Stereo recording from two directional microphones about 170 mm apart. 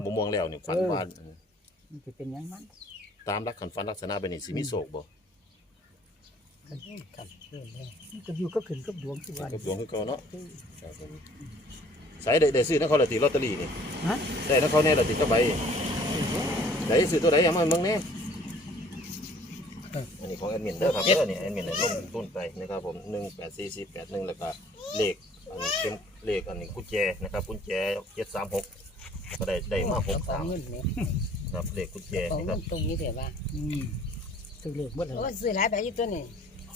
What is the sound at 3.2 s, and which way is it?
Speech, 20° left (ahead or behind).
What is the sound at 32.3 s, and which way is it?
Speech, 55° left (ahead or behind).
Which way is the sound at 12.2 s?
15° left (ahead or behind).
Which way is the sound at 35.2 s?
50° left (ahead or behind).